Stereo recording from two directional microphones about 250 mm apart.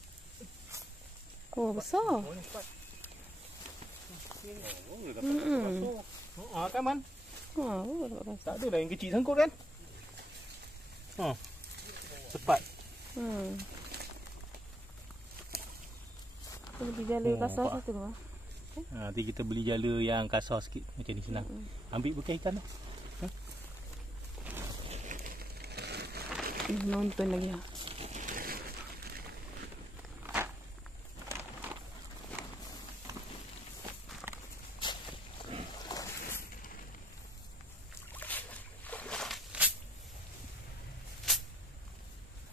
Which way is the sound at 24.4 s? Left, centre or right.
Centre.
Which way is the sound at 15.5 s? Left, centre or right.
Right.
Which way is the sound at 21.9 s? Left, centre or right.
Right.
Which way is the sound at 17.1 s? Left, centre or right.
Centre.